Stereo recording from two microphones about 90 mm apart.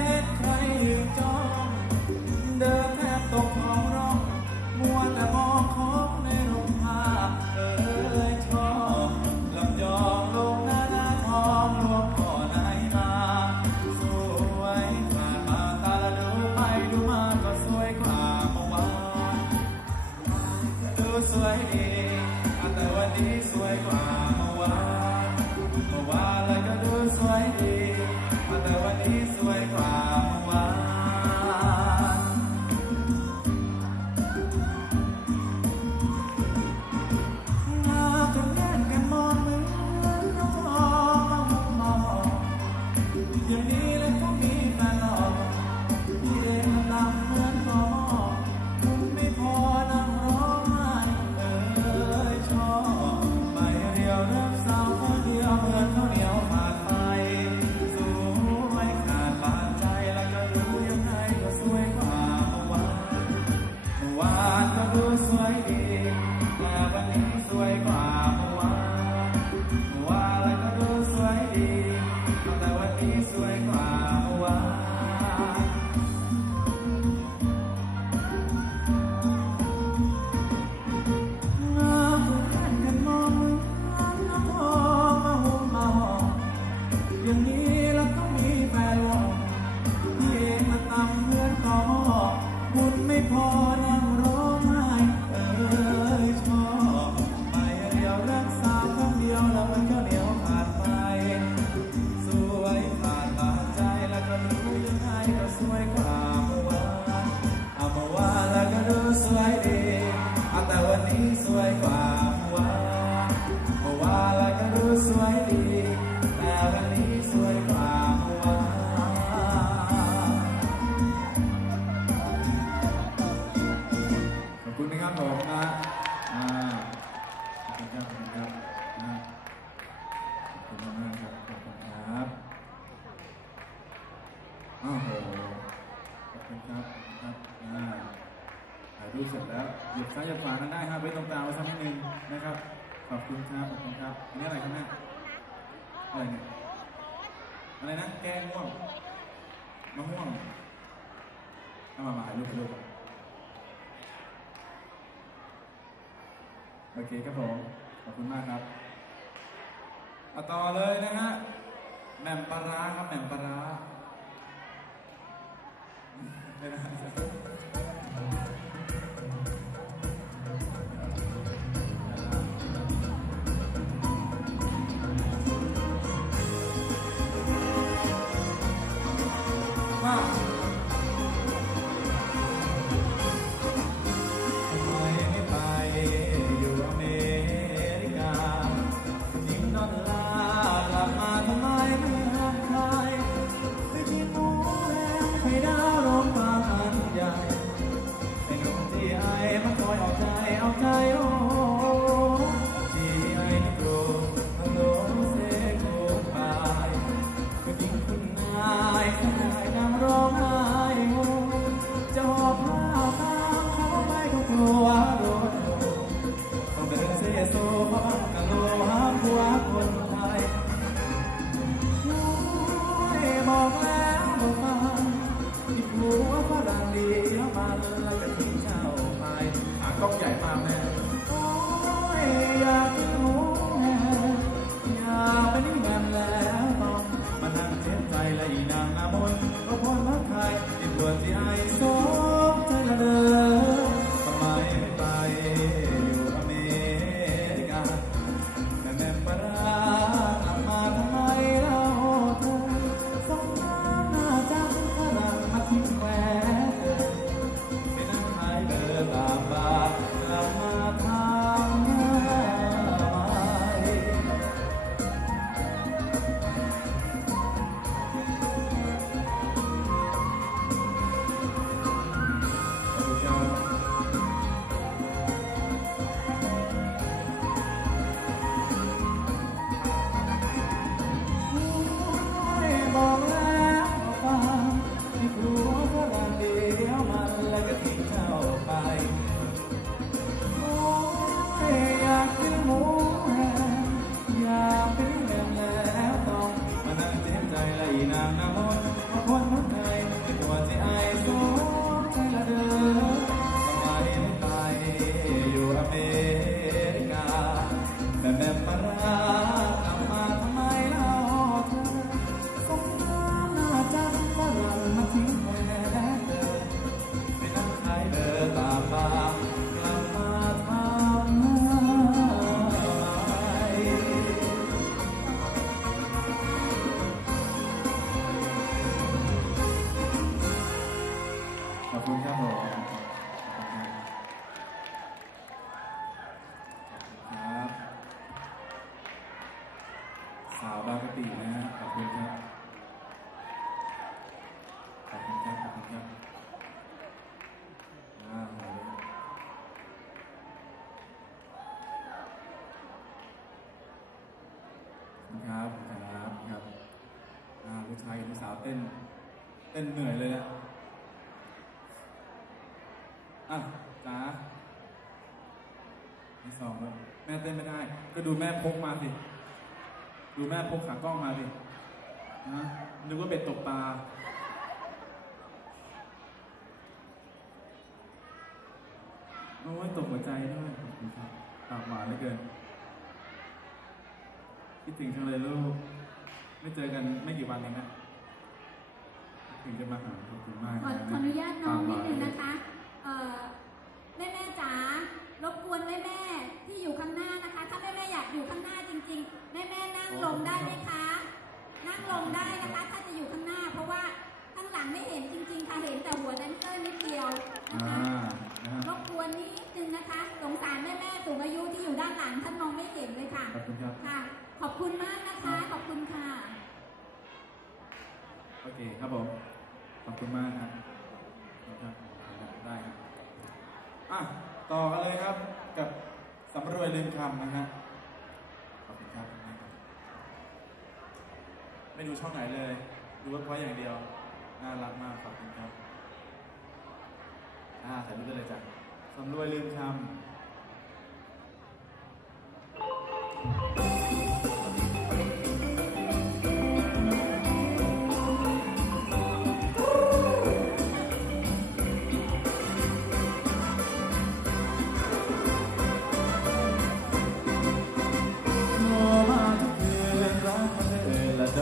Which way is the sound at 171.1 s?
15° right (ahead or behind).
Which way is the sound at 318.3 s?
15° right (ahead or behind).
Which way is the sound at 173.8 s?
20° left (ahead or behind).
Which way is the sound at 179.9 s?
20° right (ahead or behind).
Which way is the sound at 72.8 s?
20° right (ahead or behind).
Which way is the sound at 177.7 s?
20° left (ahead or behind).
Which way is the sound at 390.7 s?
20° right (ahead or behind).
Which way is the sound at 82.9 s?
15° right (ahead or behind).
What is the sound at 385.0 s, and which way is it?
A man's voice, 20° right (ahead or behind).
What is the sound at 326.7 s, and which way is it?
Music, 15° right (ahead or behind).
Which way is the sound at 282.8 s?
20° left (ahead or behind).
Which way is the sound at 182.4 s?
15° right (ahead or behind).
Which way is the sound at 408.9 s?
20° right (ahead or behind).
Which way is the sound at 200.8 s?
20° left (ahead or behind).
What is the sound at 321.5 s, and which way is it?
Music, 15° right (ahead or behind).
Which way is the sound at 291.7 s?
15° right (ahead or behind).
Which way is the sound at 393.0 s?
20° right (ahead or behind).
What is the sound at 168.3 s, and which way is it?
Music, 15° right (ahead or behind).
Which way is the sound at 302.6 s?
15° right (ahead or behind).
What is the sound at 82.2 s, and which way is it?
Music, 20° left (ahead or behind).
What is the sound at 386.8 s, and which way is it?
A woman's voice, 20° right (ahead or behind).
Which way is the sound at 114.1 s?
25° left (ahead or behind).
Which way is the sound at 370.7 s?
20° right (ahead or behind).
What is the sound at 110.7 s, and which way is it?
Music, 25° left (ahead or behind).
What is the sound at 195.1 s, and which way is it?
Music, 15° right (ahead or behind).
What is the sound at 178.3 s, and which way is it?
Music, 15° right (ahead or behind).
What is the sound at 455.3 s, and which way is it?
Music, 15° right (ahead or behind).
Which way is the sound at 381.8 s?
20° right (ahead or behind).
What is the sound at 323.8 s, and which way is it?
Music, 20° left (ahead or behind).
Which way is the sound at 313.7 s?
15° right (ahead or behind).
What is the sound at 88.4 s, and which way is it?
Music, 20° left (ahead or behind).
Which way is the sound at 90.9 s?
20° left (ahead or behind).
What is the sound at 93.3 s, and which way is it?
Music, 20° left (ahead or behind).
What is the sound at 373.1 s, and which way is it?
A man's voice, 20° right (ahead or behind).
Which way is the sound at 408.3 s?
20° left (ahead or behind).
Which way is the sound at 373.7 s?
20° right (ahead or behind).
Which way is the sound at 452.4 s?
20° right (ahead or behind).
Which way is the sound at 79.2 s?
15° right (ahead or behind).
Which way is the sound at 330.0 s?
20° left (ahead or behind).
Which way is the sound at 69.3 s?
20° right (ahead or behind).